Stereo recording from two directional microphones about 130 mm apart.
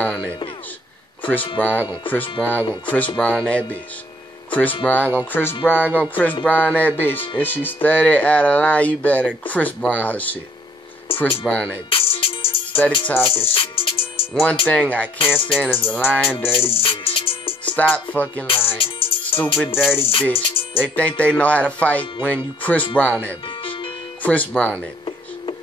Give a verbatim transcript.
Brown that bitch. Chris Brown gon' Chris Brown gon' Chris Brown that bitch. Chris Brown gon' Chris Brown gon' Chris Brown that bitch. If she steady out of line, you better Chris Brown her shit. Chris Brown that bitch. Steady talking shit. One thing I can't stand is a lying, dirty bitch. Stop fucking lying. Stupid, dirty bitch. They think they know how to fight when you Chris Brown that bitch. Chris Brown that bitch.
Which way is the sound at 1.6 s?
15° left (ahead or behind).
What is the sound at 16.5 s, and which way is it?
Music, 45° left (ahead or behind).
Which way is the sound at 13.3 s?
45° left (ahead or behind).